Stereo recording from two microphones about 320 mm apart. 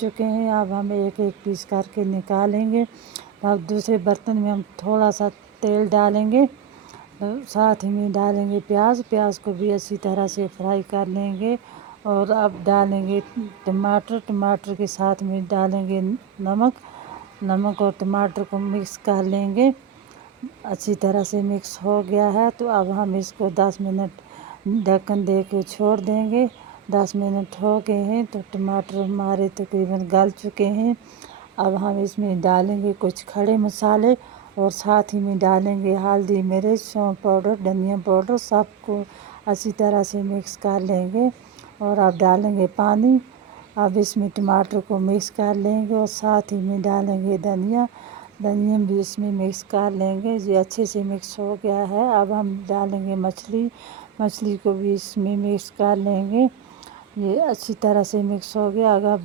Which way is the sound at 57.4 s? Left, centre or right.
Right.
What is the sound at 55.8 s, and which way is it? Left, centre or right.
Speech, right.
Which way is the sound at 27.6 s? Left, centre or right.
Right.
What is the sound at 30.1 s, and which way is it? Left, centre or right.
A woman's voice, right.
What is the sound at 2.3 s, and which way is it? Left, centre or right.
Speech, right.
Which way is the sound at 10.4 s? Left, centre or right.
Right.